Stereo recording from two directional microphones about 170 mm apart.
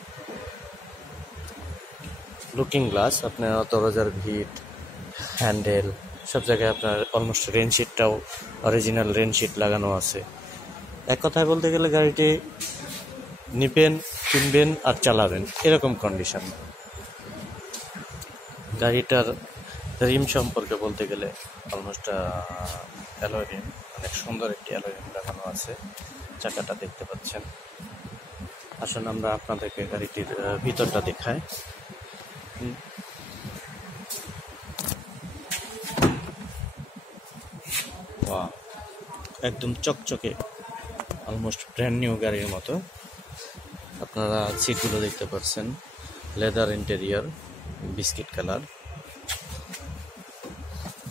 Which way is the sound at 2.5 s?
5° right (ahead or behind).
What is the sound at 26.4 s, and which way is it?
Speech, 10° right (ahead or behind).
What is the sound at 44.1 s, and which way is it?
Speech, 5° right (ahead or behind).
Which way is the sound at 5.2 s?
15° right (ahead or behind).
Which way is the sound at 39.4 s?
Centre (ahead or behind).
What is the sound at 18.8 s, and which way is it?
Speech, 20° right (ahead or behind).